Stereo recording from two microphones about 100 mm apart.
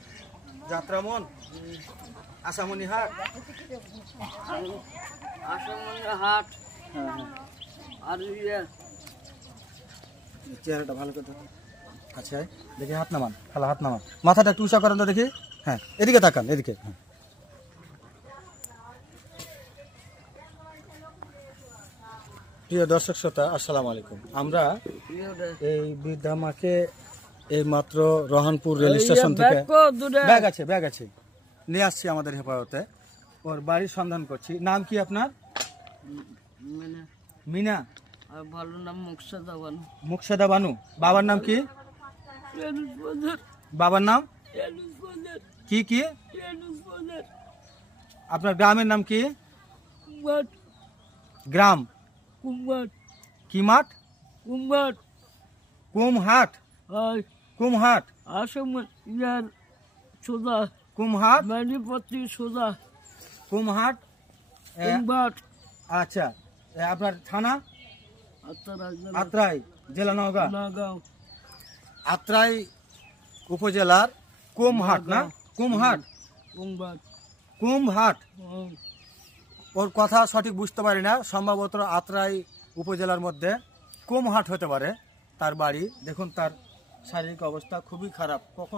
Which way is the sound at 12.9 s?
30° left (ahead or behind).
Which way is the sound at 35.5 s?
50° right (ahead or behind).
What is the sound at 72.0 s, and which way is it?
Speech, 40° left (ahead or behind).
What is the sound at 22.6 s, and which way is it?
A man's voice, 50° left (ahead or behind).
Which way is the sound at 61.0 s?
25° left (ahead or behind).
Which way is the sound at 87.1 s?
40° left (ahead or behind).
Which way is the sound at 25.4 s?
40° left (ahead or behind).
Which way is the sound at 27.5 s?
50° left (ahead or behind).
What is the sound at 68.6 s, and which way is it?
Speech, 20° left (ahead or behind).